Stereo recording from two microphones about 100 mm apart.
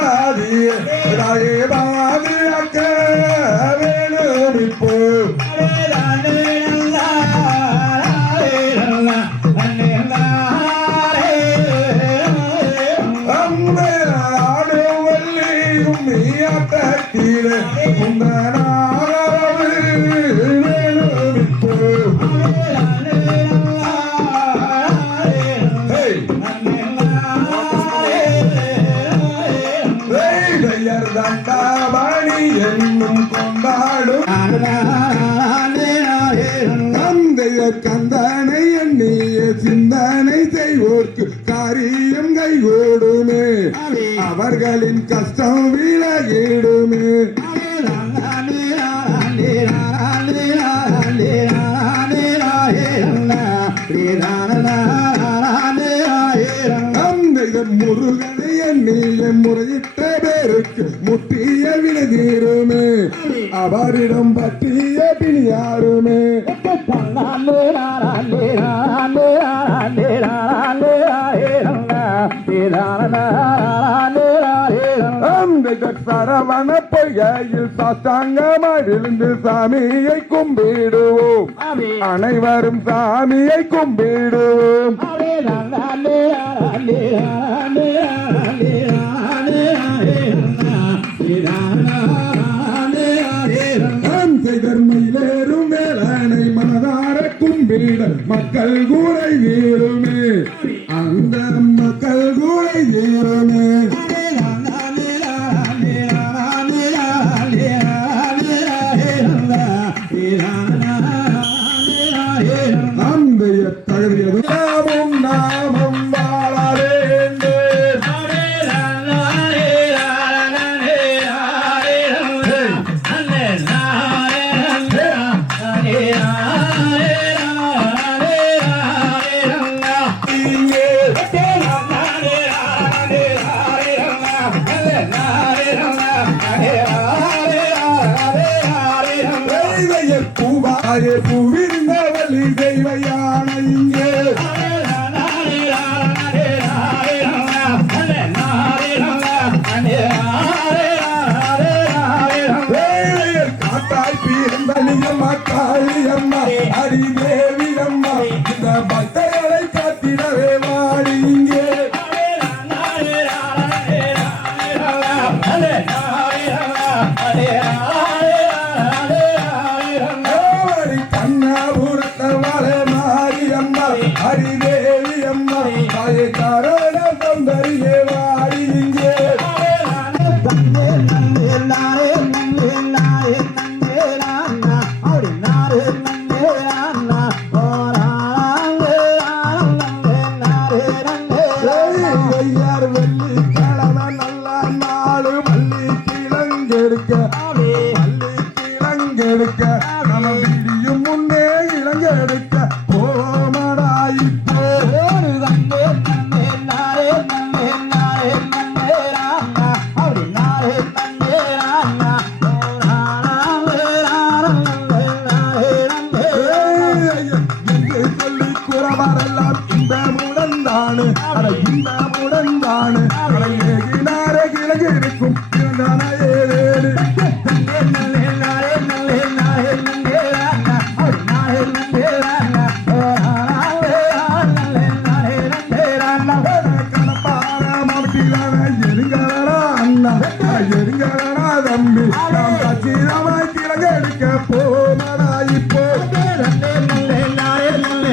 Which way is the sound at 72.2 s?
25° left (ahead or behind).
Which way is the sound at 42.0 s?
35° left (ahead or behind).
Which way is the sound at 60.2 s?
35° left (ahead or behind).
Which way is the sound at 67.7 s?
30° left (ahead or behind).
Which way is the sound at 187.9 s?
30° left (ahead or behind).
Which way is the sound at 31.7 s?
30° left (ahead or behind).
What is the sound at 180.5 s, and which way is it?
Music, 35° left (ahead or behind).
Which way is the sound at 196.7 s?
35° left (ahead or behind).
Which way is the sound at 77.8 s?
25° left (ahead or behind).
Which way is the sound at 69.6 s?
20° left (ahead or behind).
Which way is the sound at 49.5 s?
35° left (ahead or behind).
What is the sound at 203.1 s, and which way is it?
Music, 30° left (ahead or behind).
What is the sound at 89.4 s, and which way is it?
Carnatic music, 30° right (ahead or behind).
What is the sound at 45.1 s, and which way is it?
Music, 35° left (ahead or behind).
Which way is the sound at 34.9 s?
35° left (ahead or behind).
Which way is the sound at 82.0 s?
25° left (ahead or behind).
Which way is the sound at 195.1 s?
35° left (ahead or behind).